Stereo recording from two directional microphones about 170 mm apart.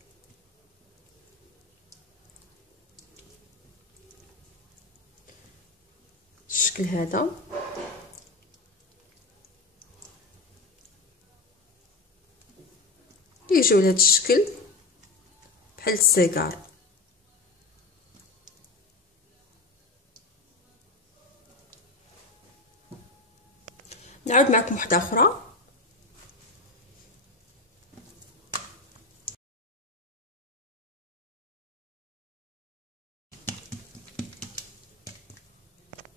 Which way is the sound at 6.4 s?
50° left (ahead or behind).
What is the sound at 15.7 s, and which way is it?
A woman's voice, 60° left (ahead or behind).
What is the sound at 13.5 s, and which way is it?
Speech, 60° left (ahead or behind).